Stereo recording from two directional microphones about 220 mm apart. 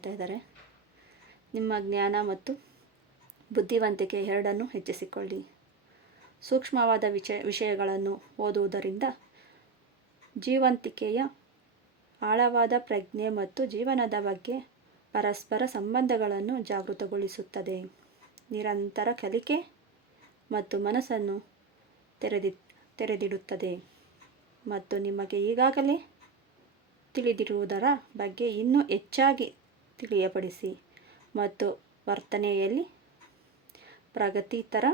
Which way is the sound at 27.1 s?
45° right (ahead or behind).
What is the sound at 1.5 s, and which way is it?
Speech, 45° right (ahead or behind).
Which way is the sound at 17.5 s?
45° right (ahead or behind).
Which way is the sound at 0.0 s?
50° right (ahead or behind).